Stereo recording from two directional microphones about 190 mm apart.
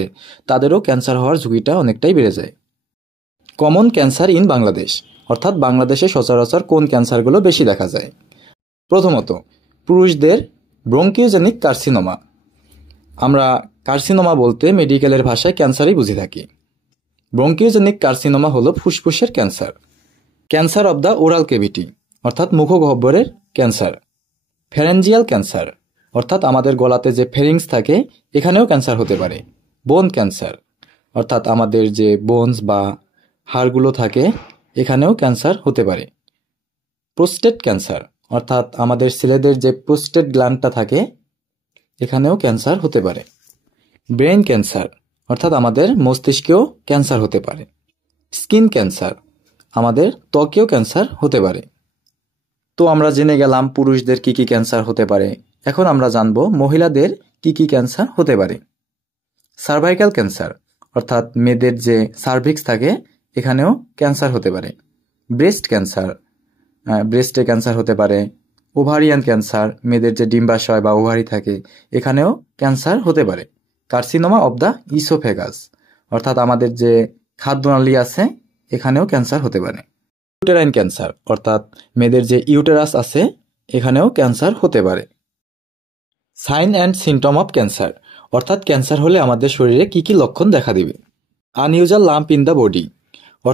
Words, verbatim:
তাদেরও ক্যান্সার হওয়ার ঝুঁকিটা অনেকটাই বেড়ে যায়। কমন ক্যান্সার ইন বাংলাদেশ, অর্থাৎ বাংলাদেশে সচরাচর কোন ক্যান্সারগুলো বেশি দেখা যায়। প্রথমত, পুরুষদের ব্রঙ্কিওজেনিক কার্সিনোমা। আমরা কার্সিনোমা বলতে মেডিকেলের ভাষায় ক্যান্সারই বুঝে থাকি। ব্রঙ্কিওজেনিক কার্সিনোমা হলো ফুসফুসের cancer. Cancer of the oral cavity, অর্থাৎ মুখগহ্বরের ক্যান্সার। ফ্যারেঞ্জিয়াল ক্যান্সার, অর্থাৎ আমাদের গলাতে যে ফেরিংস থাকে এখানেও ক্যান্সার হতে পারে। বোন ক্যান্সার, অর্থাৎ আমাদের যে বোনস বা হাড়গুলো থাকে এখানেও ক্যান্সার হতে পারে। প্রোস্টেট ক্যান্সার, অর্থাৎ আমাদের ছেলেদের যে প্রোস্টেট গ্ল্যান্ডটা থাকে এখানেও ক্যান্সার হতে পারে। ব্রেন ক্যান্সার, অর্থাৎ আমাদের মস্তিষ্কেও ক্যান্সার হতে পারে। স্কিন ক্যান্সার, আমাদের ত্বকেও ক্যান্সার হতে পারে। তো আমরা জেনে গেলাম পুরুষদের কি কি ক্যান্সার হতে পারে। এখন আমরা জানব মহিলাদের কি কি ক্যান্সার হতে পারে। সার্ভাইকাল ক্যান্সার, অর্থাৎ মেয়েদের যে সার্ভিক্স থাকে এখানেও ক্যান্সার হতে পারে। ব্রেস্ট ক্যান্সার, ব্রেস্টে ক্যান্সার হতে পারে। ওভারিয়ান ক্যান্সার, মেয়েদের যে ডিম্বাশয় বা ওভারি থাকে এখানেও ক্যান্সার হতে পারে। কার্সিনোমা অব দ্য ইসোফেগাস, অর্থাৎ আমাদের যে খাদ্যনালী আছে এখানেও ক্যান্সার হতে পারে। ইউটেরাইন ক্যান্সার, অর্থাৎ মেয়েদের যে ইউটেরাস আছে এখানেও ক্যান্সার হতে পারে। Sign and symptom of cancer, অর্থাৎ ক্যান্সার হলে আমাদের শরীরে কি কি লক্ষণ দেখা দিবে। Unusual lump in the body,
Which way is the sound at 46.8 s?
25° right (ahead or behind).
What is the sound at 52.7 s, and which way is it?
Speech, 25° right (ahead or behind).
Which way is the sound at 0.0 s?
25° right (ahead or behind).